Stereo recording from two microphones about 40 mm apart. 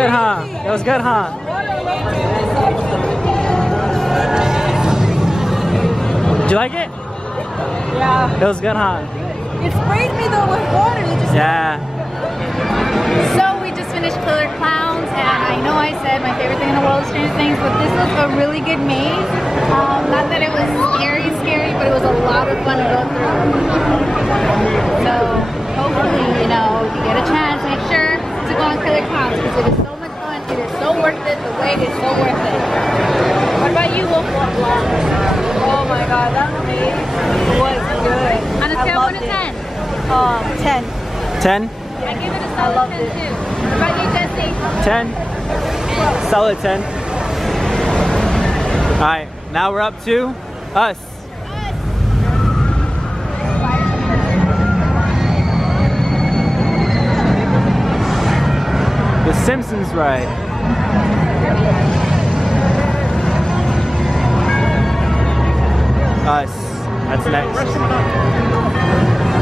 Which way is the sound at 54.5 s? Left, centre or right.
Centre.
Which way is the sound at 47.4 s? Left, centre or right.
Centre.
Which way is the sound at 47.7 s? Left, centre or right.
Centre.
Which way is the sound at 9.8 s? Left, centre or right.
Centre.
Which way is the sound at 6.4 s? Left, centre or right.
Left.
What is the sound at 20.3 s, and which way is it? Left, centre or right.
Speech, centre.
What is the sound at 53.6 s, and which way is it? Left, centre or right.
Vehicle, left.